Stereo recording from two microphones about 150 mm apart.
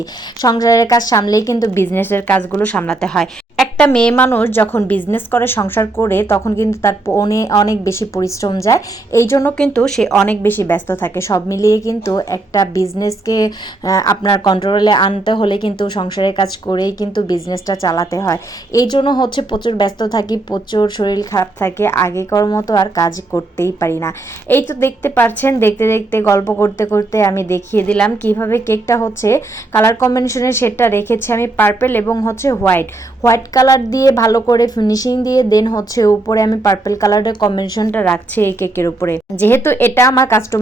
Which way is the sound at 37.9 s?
10° left (ahead or behind).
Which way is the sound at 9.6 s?
5° left (ahead or behind).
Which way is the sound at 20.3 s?
30° left (ahead or behind).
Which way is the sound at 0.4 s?
25° left (ahead or behind).